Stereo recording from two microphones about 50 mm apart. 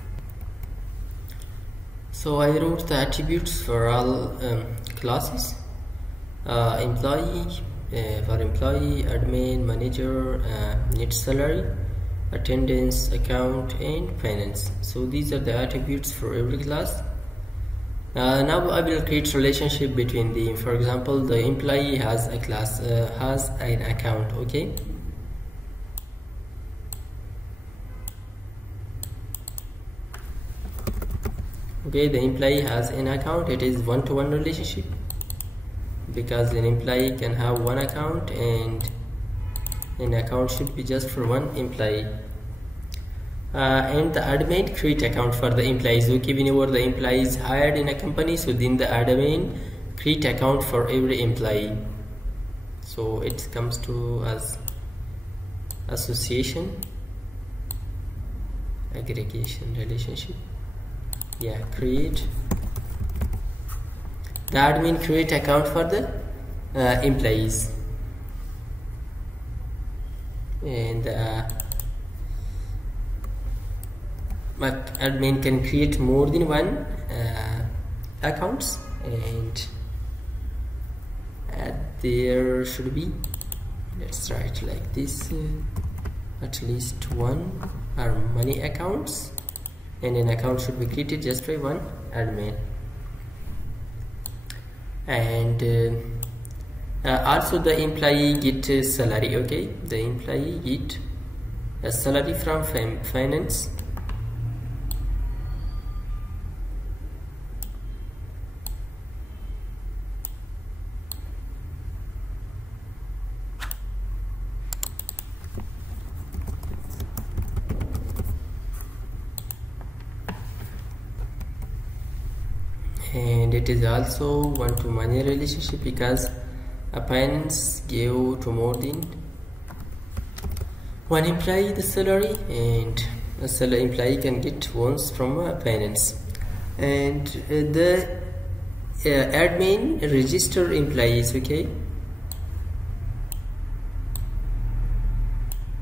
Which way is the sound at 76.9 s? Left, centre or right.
Centre.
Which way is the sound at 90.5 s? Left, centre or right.
Centre.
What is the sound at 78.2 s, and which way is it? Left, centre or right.
Speech, centre.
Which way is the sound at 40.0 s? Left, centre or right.
Centre.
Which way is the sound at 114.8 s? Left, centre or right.
Left.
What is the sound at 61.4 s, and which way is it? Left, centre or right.
Speech, centre.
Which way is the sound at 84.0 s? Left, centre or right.
Centre.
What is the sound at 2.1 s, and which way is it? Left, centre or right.
Speech, centre.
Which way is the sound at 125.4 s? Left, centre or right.
Centre.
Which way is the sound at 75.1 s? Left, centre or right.
Centre.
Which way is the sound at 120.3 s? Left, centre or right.
Left.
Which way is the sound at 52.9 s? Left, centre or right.
Centre.